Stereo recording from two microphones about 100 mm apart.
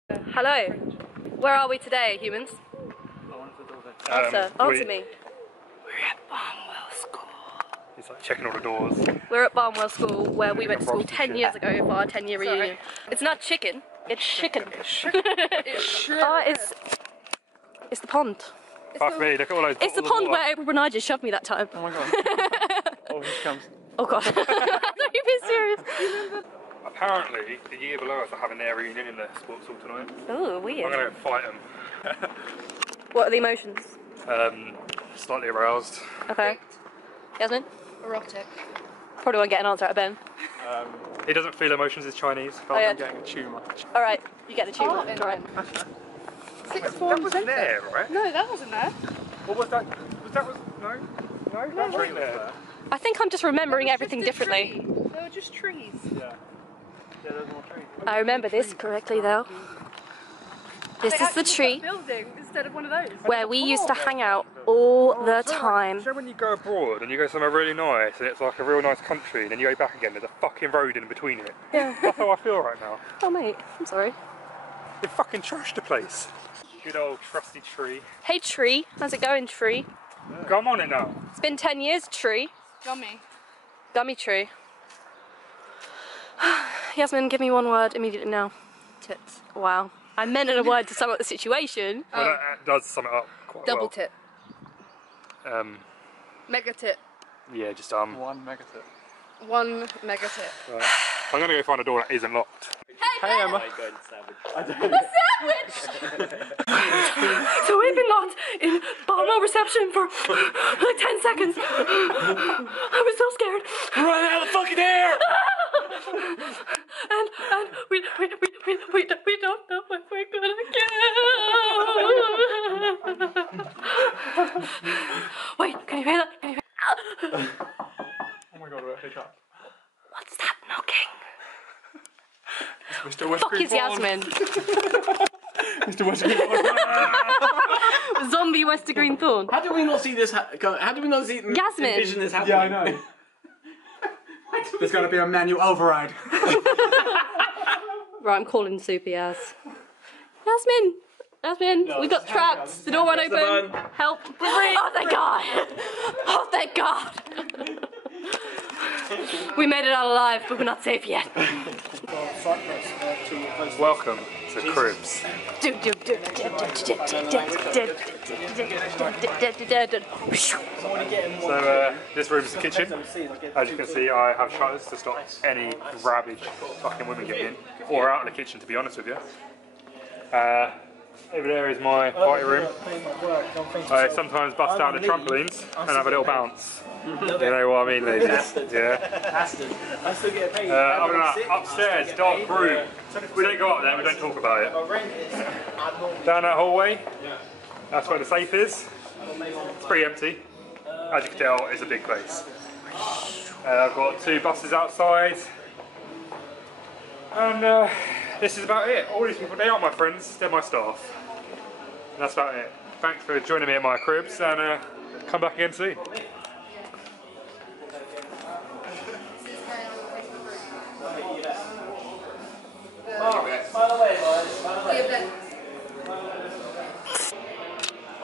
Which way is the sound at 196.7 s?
20° left (ahead or behind).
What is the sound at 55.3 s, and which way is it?
Speech, 20° left (ahead or behind).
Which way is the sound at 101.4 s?
15° left (ahead or behind).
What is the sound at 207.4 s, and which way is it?
Speech, 15° left (ahead or behind).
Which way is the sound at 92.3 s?
20° left (ahead or behind).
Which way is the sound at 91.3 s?
Centre (ahead or behind).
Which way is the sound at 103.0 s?
5° left (ahead or behind).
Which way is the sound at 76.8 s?
25° left (ahead or behind).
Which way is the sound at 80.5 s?
25° left (ahead or behind).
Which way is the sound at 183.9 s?
15° left (ahead or behind).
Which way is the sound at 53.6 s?
20° left (ahead or behind).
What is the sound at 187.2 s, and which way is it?
Speech, 10° left (ahead or behind).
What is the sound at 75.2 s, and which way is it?
Speech, centre (ahead or behind).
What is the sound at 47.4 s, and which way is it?
Speech, 10° left (ahead or behind).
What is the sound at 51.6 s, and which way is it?
Speech, 25° left (ahead or behind).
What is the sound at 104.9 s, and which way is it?
Speech, 5° left (ahead or behind).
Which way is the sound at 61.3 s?
Centre (ahead or behind).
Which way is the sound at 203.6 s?
15° left (ahead or behind).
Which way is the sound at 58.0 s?
5° left (ahead or behind).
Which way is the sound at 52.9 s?
Centre (ahead or behind).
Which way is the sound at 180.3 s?
10° left (ahead or behind).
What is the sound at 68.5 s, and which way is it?
Speech, 35° left (ahead or behind).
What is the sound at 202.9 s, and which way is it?
Music, 10° left (ahead or behind).